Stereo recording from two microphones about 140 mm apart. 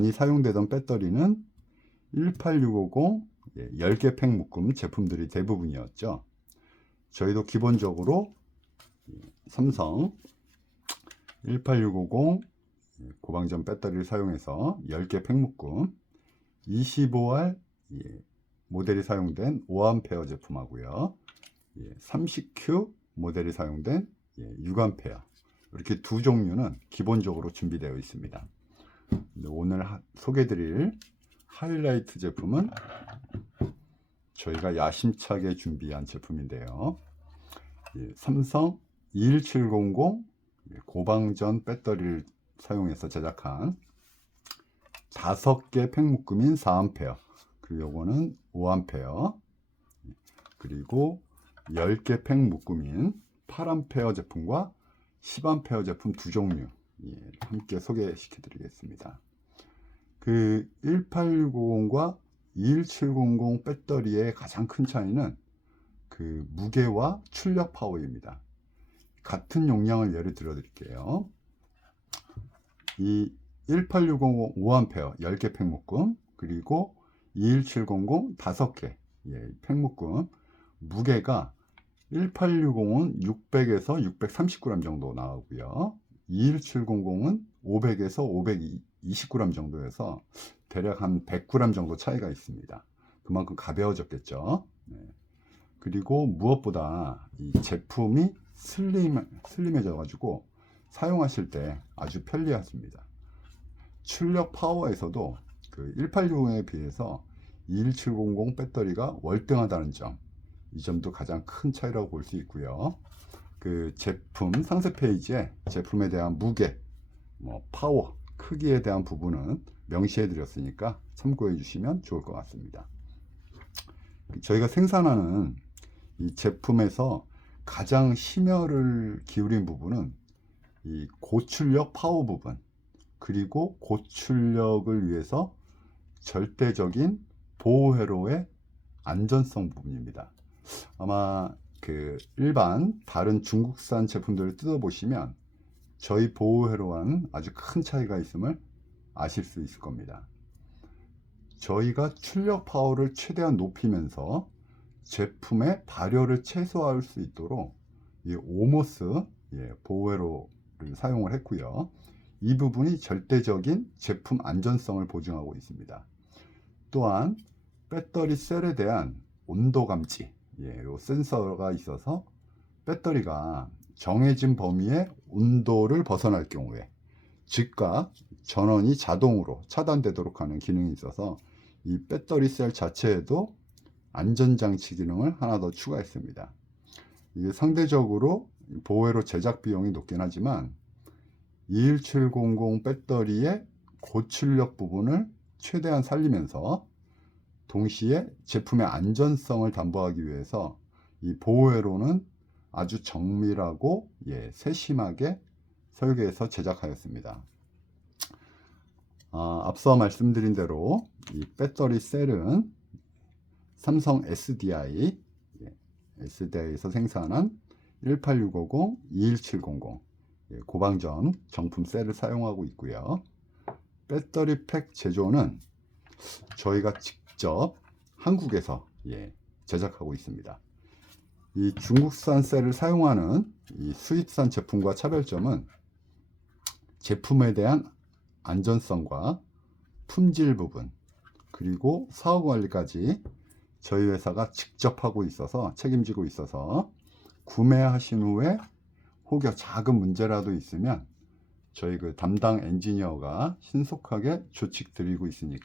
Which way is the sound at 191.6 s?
25° right (ahead or behind).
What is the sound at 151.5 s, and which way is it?
Speech, 25° right (ahead or behind).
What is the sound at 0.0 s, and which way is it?
Speech, 25° right (ahead or behind).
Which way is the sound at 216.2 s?
25° right (ahead or behind).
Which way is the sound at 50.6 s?
15° right (ahead or behind).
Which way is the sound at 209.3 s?
25° right (ahead or behind).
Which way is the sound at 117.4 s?
15° right (ahead or behind).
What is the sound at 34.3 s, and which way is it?
Speech, 15° right (ahead or behind).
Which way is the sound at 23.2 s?
20° right (ahead or behind).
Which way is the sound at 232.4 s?
20° right (ahead or behind).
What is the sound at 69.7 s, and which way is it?
Speech, 25° right (ahead or behind).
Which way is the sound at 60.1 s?
20° right (ahead or behind).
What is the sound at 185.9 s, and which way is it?
Speech, 25° right (ahead or behind).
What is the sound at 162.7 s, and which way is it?
Speech, 25° right (ahead or behind).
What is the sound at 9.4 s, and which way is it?
Speech, 25° right (ahead or behind).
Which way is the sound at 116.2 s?
30° right (ahead or behind).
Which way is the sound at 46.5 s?
20° right (ahead or behind).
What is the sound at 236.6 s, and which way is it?
Speech, 30° right (ahead or behind).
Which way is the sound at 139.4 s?
20° right (ahead or behind).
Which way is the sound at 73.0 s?
20° right (ahead or behind).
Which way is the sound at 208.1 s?
30° right (ahead or behind).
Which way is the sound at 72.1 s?
30° right (ahead or behind).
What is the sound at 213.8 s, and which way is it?
Speech, 25° right (ahead or behind).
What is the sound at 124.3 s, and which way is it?
Speech, 20° right (ahead or behind).